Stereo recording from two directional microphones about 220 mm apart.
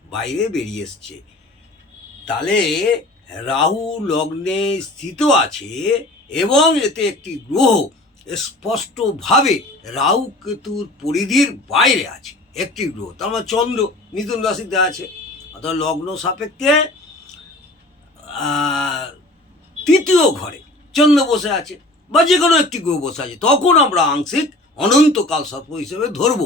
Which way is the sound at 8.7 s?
Centre (ahead or behind).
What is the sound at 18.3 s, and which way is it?
A man's voice, centre (ahead or behind).